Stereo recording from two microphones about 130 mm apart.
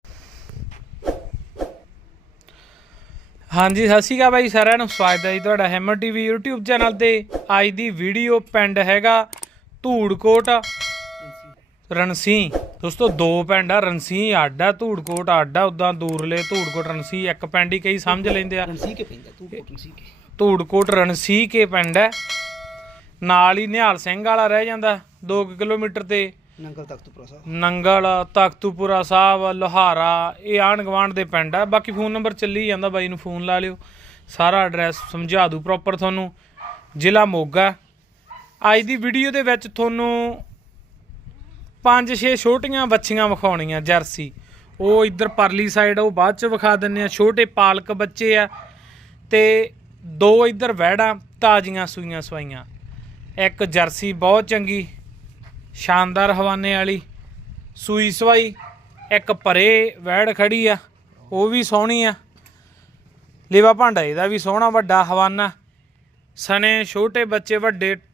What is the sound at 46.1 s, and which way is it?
Speech, 5° right (ahead or behind).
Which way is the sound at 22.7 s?
5° left (ahead or behind).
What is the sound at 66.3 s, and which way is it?
Speech, centre (ahead or behind).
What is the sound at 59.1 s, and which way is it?
Speech, 10° left (ahead or behind).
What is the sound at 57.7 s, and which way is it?
Speech, 20° right (ahead or behind).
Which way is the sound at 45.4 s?
5° right (ahead or behind).